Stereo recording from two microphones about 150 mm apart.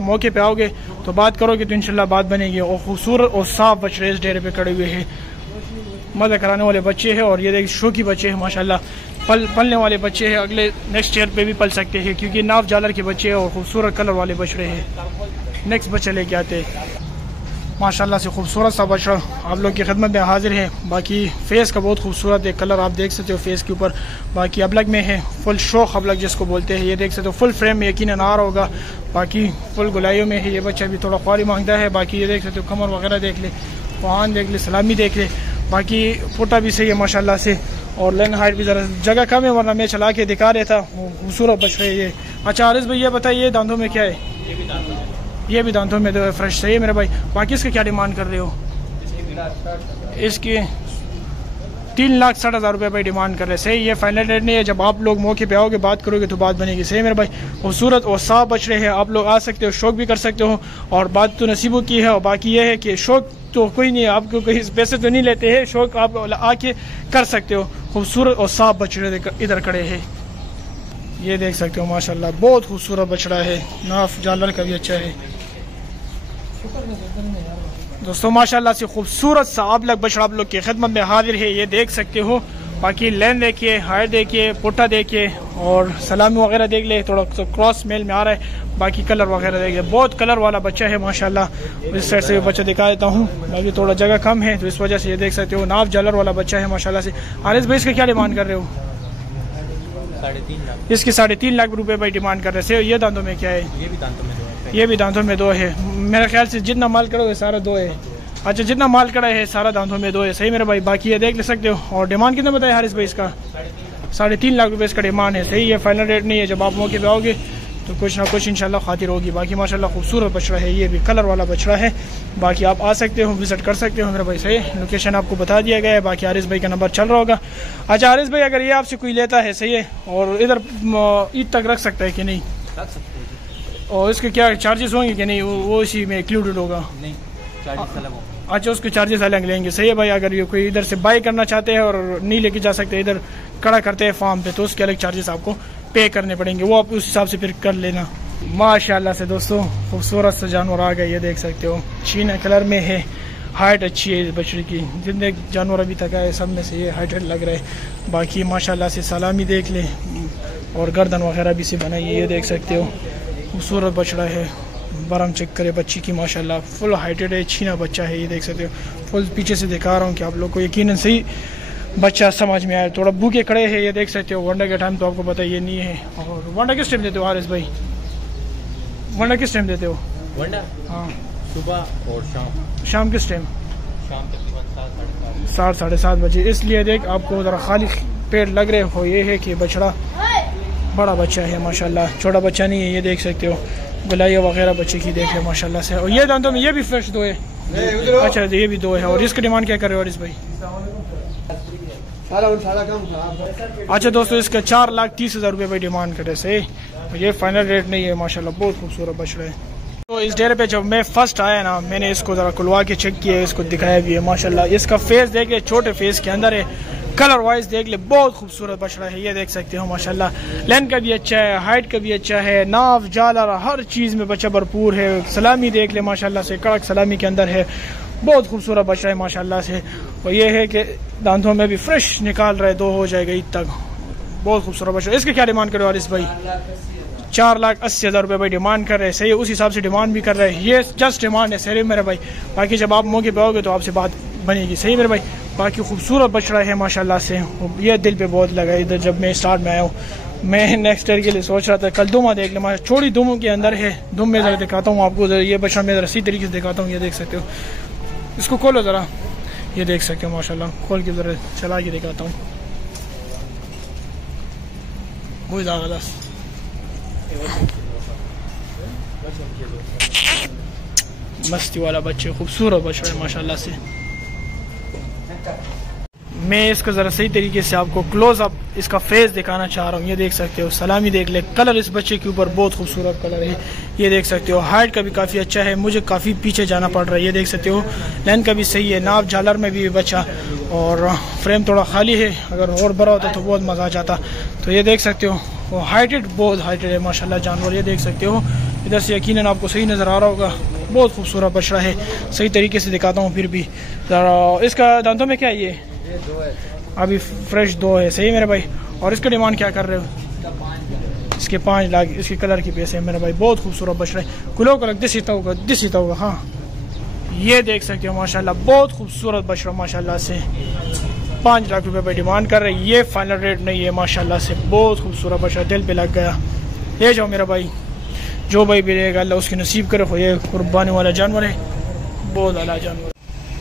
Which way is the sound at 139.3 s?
Centre (ahead or behind).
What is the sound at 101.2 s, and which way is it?
A man's voice, 10° right (ahead or behind).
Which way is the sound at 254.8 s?
30° right (ahead or behind).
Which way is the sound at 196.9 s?
15° left (ahead or behind).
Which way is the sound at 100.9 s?
30° right (ahead or behind).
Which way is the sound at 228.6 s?
20° right (ahead or behind).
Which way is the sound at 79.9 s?
5° left (ahead or behind).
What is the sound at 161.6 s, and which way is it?
Speech, 30° right (ahead or behind).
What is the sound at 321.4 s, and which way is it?
A man's voice, 5° left (ahead or behind).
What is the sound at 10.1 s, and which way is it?
A man's voice, 5° left (ahead or behind).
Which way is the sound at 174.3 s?
10° left (ahead or behind).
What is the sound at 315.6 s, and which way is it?
Speech, 30° right (ahead or behind).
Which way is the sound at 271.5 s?
10° left (ahead or behind).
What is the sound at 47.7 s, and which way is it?
A man's voice, 5° left (ahead or behind).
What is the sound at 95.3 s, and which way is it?
A man's voice, 5° right (ahead or behind).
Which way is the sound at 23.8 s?
Centre (ahead or behind).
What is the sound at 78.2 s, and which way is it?
Speech, 5° left (ahead or behind).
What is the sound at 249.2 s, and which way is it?
A man's voice, centre (ahead or behind).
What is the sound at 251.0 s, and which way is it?
A man's voice, 15° right (ahead or behind).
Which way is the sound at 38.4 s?
15° right (ahead or behind).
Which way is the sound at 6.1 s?
15° left (ahead or behind).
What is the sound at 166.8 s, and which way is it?
A man's voice, centre (ahead or behind).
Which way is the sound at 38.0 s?
30° right (ahead or behind).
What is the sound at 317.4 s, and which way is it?
A man's voice, 10° left (ahead or behind).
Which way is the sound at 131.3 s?
30° right (ahead or behind).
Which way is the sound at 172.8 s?
5° left (ahead or behind).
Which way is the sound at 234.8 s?
10° left (ahead or behind).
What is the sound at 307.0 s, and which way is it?
Speech, 15° right (ahead or behind).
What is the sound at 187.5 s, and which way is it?
Speech, 25° right (ahead or behind).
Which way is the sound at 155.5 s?
10° left (ahead or behind).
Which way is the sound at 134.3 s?
5° right (ahead or behind).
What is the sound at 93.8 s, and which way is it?
Speech, 30° right (ahead or behind).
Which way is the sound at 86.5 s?
10° left (ahead or behind).